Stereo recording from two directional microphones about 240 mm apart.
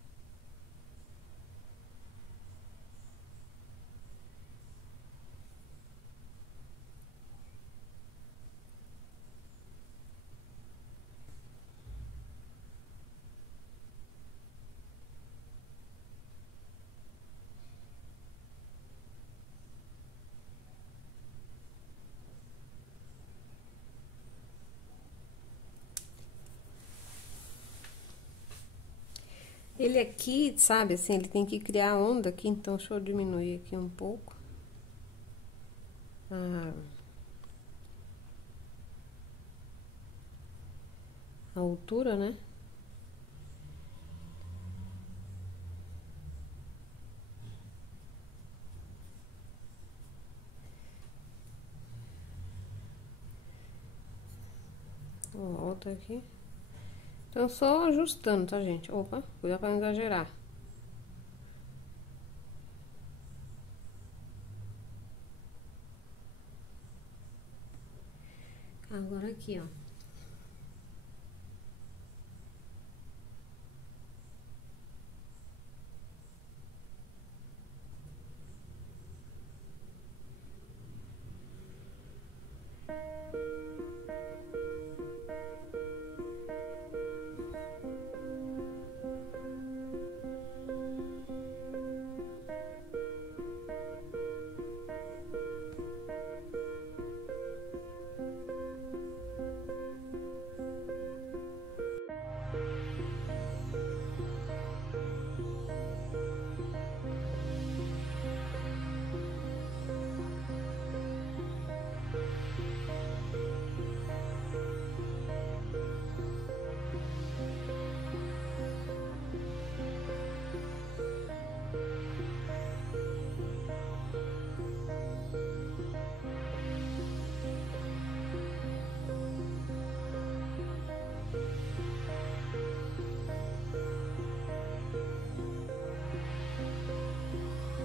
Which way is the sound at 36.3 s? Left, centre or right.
Left.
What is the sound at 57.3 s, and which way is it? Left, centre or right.
A woman's voice, left.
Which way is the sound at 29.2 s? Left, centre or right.
Left.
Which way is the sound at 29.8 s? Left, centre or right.
Left.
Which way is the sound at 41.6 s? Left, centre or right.
Left.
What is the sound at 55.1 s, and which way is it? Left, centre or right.
Speech, left.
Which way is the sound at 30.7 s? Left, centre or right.
Left.